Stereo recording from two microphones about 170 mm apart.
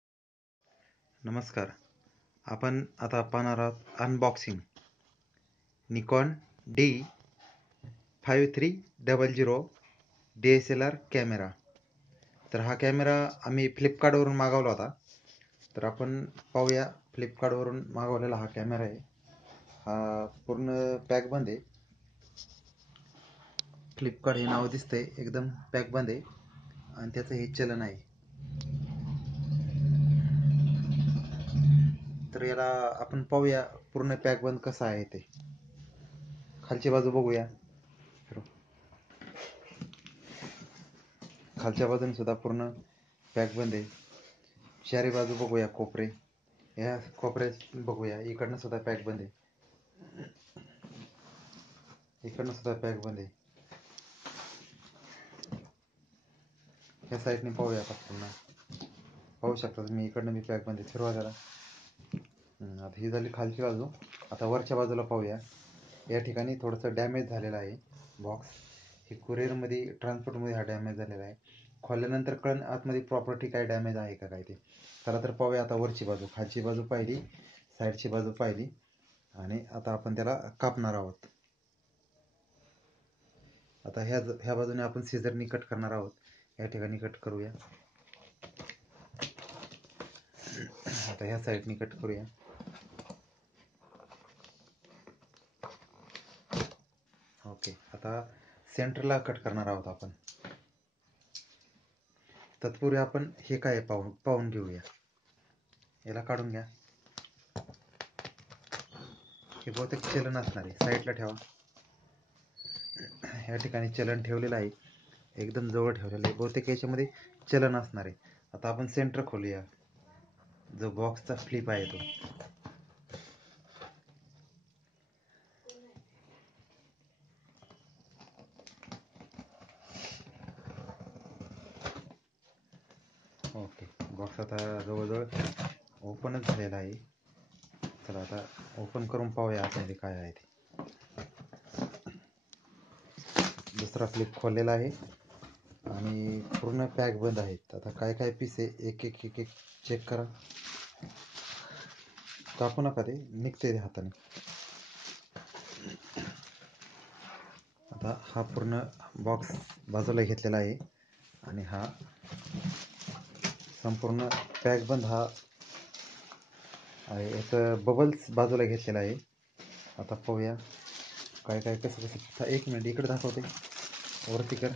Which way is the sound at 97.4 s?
10° right (ahead or behind).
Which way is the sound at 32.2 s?
10° right (ahead or behind).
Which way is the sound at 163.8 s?
20° right (ahead or behind).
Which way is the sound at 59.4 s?
10° right (ahead or behind).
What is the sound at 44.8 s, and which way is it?
Speech, 5° right (ahead or behind).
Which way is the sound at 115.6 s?
15° right (ahead or behind).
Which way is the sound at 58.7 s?
15° left (ahead or behind).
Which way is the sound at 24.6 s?
25° right (ahead or behind).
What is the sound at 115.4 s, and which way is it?
Speech, 25° right (ahead or behind).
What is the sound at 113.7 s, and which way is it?
Speech, 10° right (ahead or behind).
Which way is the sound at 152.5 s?
25° right (ahead or behind).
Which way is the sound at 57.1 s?
10° right (ahead or behind).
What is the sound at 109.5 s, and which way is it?
Speech, centre (ahead or behind).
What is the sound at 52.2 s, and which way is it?
Speech, 20° right (ahead or behind).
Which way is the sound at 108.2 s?
5° left (ahead or behind).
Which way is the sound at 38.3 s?
5° right (ahead or behind).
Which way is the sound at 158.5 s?
20° right (ahead or behind).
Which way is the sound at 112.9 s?
5° right (ahead or behind).